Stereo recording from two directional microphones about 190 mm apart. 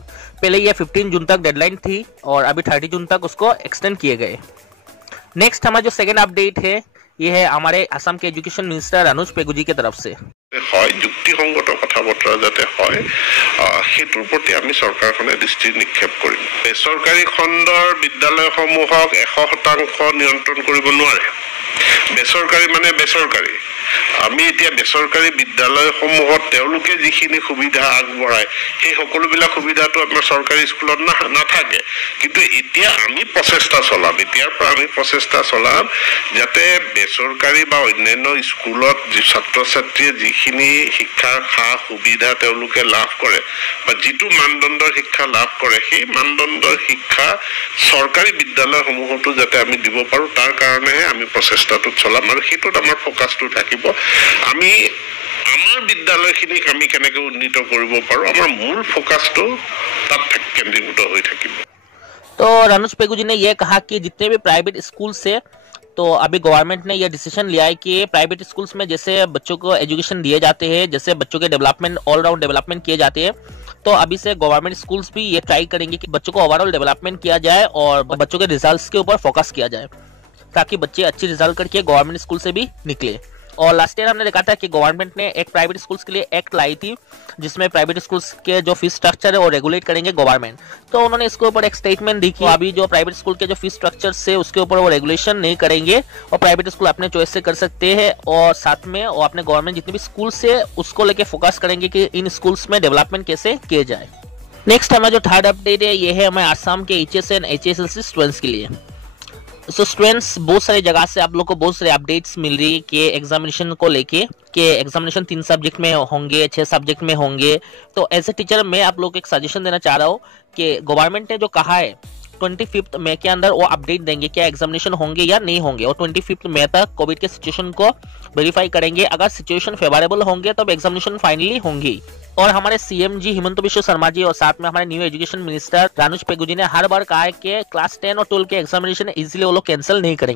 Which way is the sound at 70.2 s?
35° left (ahead or behind).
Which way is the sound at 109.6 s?
35° left (ahead or behind).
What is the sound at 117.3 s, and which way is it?
Speech, 40° left (ahead or behind).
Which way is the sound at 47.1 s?
50° left (ahead or behind).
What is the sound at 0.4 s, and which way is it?
Speech, 30° left (ahead or behind).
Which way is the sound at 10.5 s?
50° left (ahead or behind).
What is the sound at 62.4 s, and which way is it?
A man's voice, 30° left (ahead or behind).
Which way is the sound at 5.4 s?
30° left (ahead or behind).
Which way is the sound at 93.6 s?
35° left (ahead or behind).